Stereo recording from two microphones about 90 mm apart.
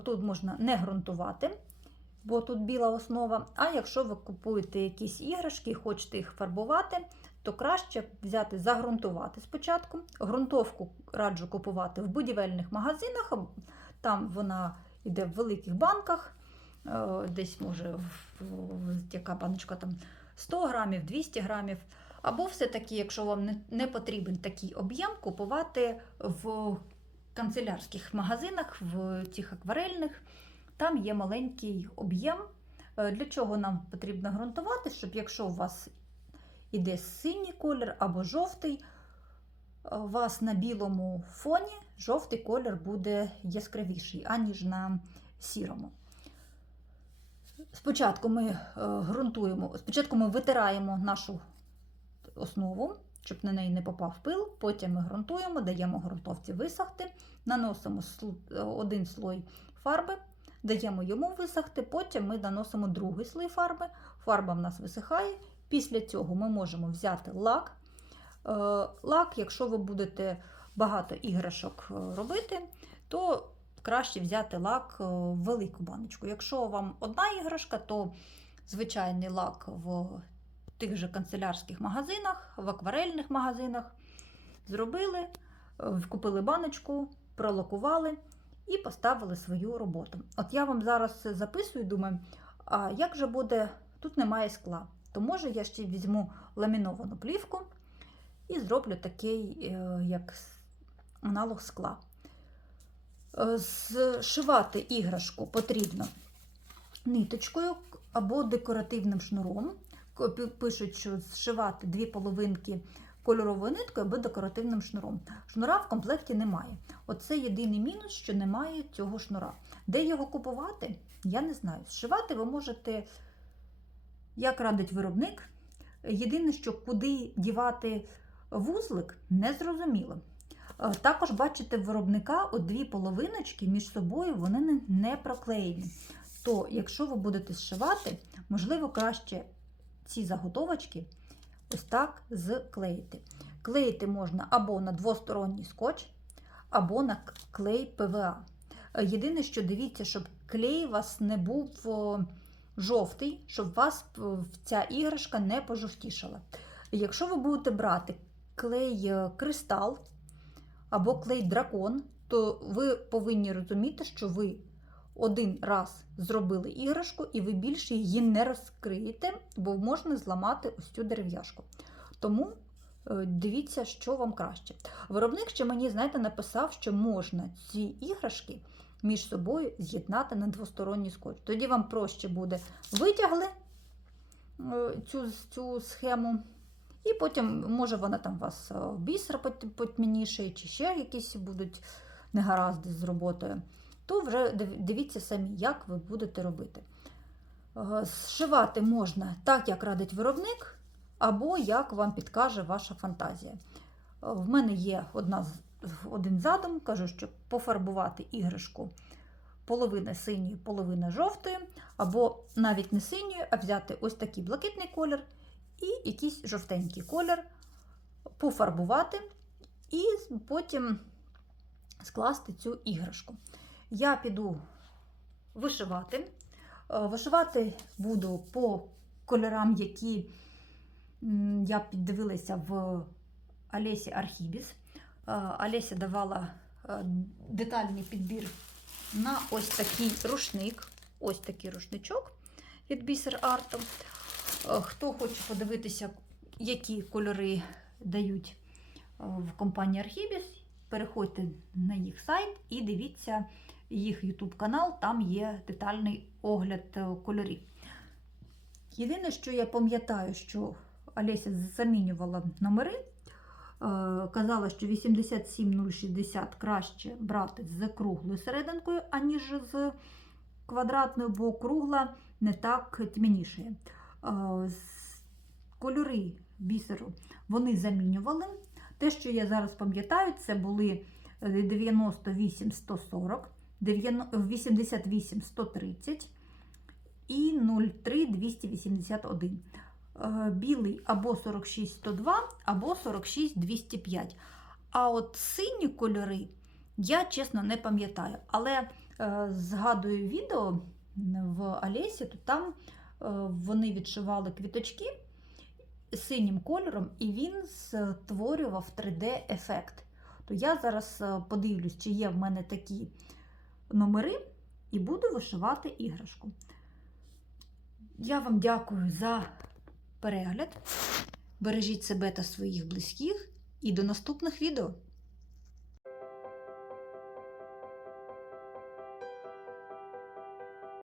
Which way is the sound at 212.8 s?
45° right (ahead or behind).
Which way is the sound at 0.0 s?
25° right (ahead or behind).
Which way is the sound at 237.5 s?
10° left (ahead or behind).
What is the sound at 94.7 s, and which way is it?
Speech, 35° right (ahead or behind).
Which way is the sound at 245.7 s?
5° left (ahead or behind).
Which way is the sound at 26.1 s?
25° right (ahead or behind).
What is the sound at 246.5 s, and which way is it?
Speech, 10° right (ahead or behind).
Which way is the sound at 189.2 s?
50° right (ahead or behind).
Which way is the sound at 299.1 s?
40° right (ahead or behind).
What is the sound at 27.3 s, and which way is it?
A woman's voice, 10° right (ahead or behind).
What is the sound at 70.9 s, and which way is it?
A woman's voice, 25° right (ahead or behind).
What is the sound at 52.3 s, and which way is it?
Speech, 45° right (ahead or behind).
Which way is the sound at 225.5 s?
15° right (ahead or behind).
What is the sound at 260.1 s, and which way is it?
Speech, 35° right (ahead or behind).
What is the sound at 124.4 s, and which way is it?
Speech, 30° right (ahead or behind).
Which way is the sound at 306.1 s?
45° right (ahead or behind).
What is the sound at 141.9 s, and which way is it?
Speech, 35° right (ahead or behind).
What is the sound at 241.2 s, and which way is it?
Speech, 15° right (ahead or behind).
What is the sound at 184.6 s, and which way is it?
A woman's voice, 40° right (ahead or behind).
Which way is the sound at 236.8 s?
Centre (ahead or behind).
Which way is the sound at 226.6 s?
30° right (ahead or behind).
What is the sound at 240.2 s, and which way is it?
Speech, 5° right (ahead or behind).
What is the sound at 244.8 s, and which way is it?
Speech, 20° left (ahead or behind).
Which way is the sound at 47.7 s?
45° right (ahead or behind).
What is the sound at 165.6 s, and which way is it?
A woman's voice, 45° right (ahead or behind).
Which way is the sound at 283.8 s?
25° right (ahead or behind).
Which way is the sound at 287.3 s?
25° right (ahead or behind).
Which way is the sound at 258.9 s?
45° right (ahead or behind).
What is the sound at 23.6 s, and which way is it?
A woman's voice, centre (ahead or behind).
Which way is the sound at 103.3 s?
40° right (ahead or behind).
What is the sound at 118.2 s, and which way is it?
Speech, 50° right (ahead or behind).